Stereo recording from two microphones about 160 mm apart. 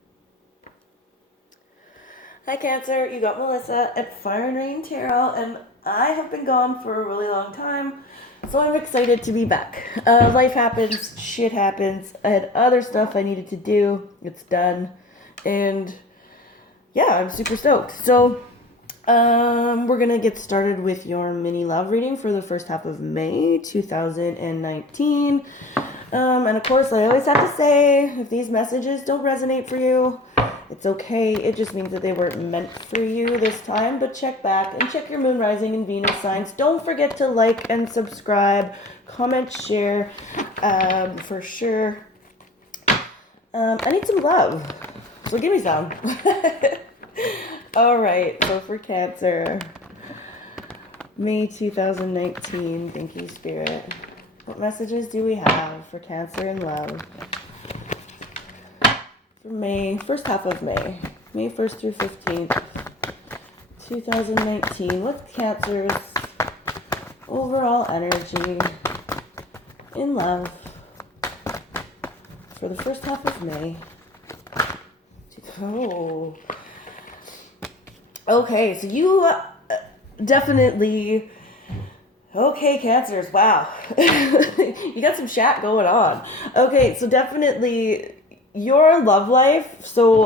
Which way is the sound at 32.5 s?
50° left (ahead or behind).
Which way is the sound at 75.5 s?
55° left (ahead or behind).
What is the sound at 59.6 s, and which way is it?
Speech, 50° left (ahead or behind).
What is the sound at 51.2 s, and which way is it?
Speech, 45° left (ahead or behind).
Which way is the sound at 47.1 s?
60° left (ahead or behind).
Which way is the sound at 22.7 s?
50° left (ahead or behind).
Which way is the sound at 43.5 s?
50° left (ahead or behind).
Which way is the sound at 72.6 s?
35° left (ahead or behind).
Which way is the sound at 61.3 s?
45° left (ahead or behind).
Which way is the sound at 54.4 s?
50° left (ahead or behind).